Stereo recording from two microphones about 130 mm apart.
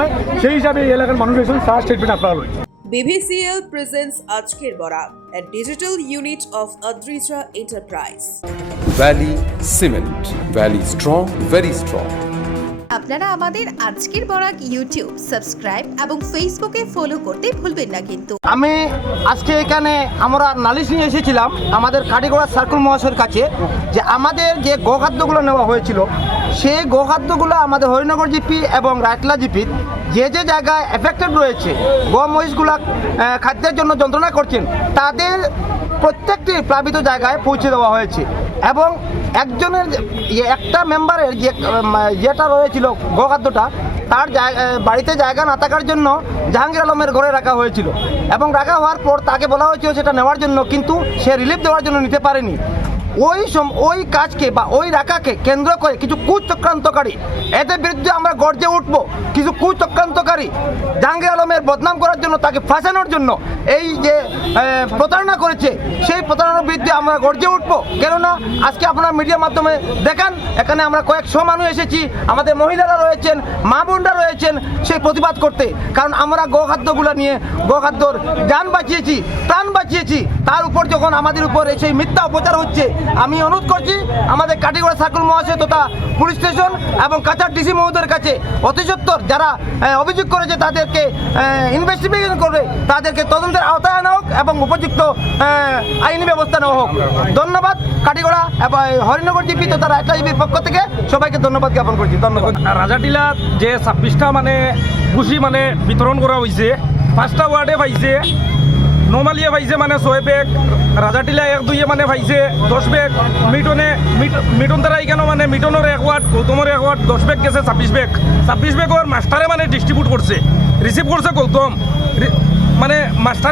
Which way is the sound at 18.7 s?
40° right (ahead or behind).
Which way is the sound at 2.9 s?
30° right (ahead or behind).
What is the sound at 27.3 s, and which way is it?
A man's voice, 15° right (ahead or behind).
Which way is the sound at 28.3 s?
35° right (ahead or behind).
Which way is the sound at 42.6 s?
40° right (ahead or behind).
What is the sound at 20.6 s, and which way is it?
Speech, 50° right (ahead or behind).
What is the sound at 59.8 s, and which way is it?
A man's voice, 5° right (ahead or behind).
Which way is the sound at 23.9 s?
40° right (ahead or behind).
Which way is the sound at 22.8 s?
50° right (ahead or behind).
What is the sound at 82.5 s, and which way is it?
A man's voice, 15° right (ahead or behind).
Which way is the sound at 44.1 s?
Centre (ahead or behind).